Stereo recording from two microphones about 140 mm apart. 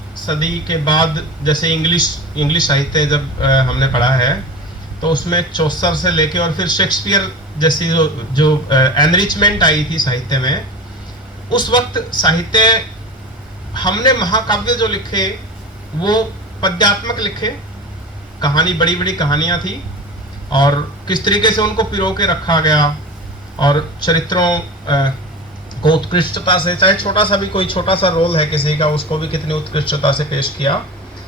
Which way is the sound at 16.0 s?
30° left (ahead or behind).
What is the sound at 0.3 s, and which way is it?
Speech, 30° left (ahead or behind).